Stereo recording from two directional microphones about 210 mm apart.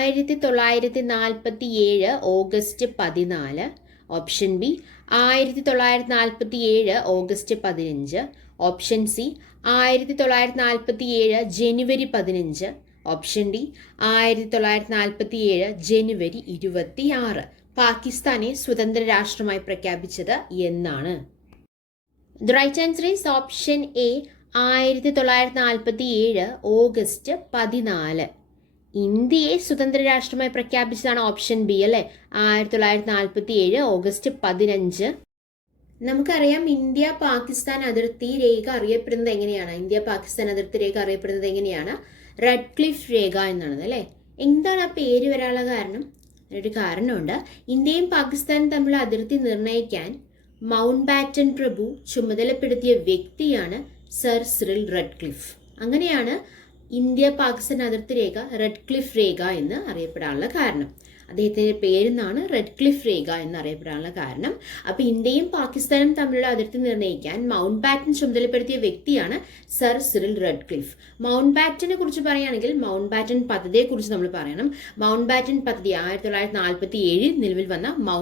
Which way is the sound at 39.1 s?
40° left (ahead or behind).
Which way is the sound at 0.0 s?
25° left (ahead or behind).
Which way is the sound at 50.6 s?
40° left (ahead or behind).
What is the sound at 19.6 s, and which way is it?
A woman's voice, 30° left (ahead or behind).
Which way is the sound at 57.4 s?
35° left (ahead or behind).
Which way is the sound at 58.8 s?
40° left (ahead or behind).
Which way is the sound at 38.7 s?
40° left (ahead or behind).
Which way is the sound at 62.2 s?
35° left (ahead or behind).